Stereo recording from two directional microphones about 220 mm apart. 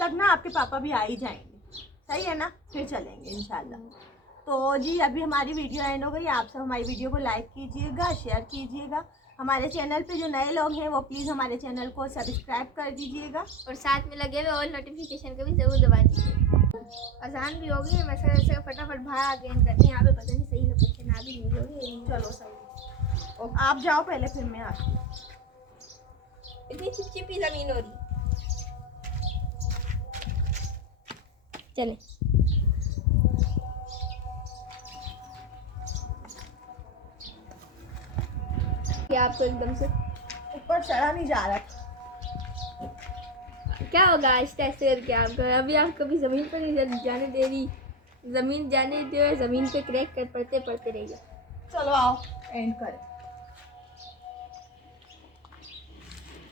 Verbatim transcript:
तक ना आपके पापा भी आ ही जाएंगे, सही है ना, फिर चलेंगे इंशाल्लाह। तो जी अभी हमारी वीडियो एंड हो गई। आप सब हमारी वीडियो को लाइक कीजिएगा, शेयर कीजिएगा। हमारे चैनल पे जो नए लोग हैं वो प्लीज़ हमारे चैनल को सब्सक्राइब कर दीजिएगा और साथ में लगे हुए ऑल नोटिफिकेशन को भी ज़रूर दबा दीजिएगा। अजान भी होगी, वैसे वैसे फटाफट बाहर अगेन करते हैं। यहाँ पे पता नहीं सही लोकेशन आ भी नहीं होगी। चलो सही, आप जाओ पहले फिर मैं आती। इतनी चिपचिपी ज़मीन हो रही, चले आपको एकदम से ऊपर चढ़ा नहीं जा रहा, क्या होगा आहिस्ता ऐसे करके आपको। अभी आप कभी ज़मीन पर नहीं जाने दे रही, ज़मीन जाने दे, ज़मीन पे क्रैक कर पड़ते पड़ते रहिए। चलो आओ एंड करें।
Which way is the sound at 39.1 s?
35° right (ahead or behind).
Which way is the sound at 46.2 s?
30° right (ahead or behind).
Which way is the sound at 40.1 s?
5° left (ahead or behind).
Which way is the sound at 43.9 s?
40° right (ahead or behind).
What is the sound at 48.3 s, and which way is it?
A woman's voice, 50° right (ahead or behind).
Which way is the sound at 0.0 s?
5° left (ahead or behind).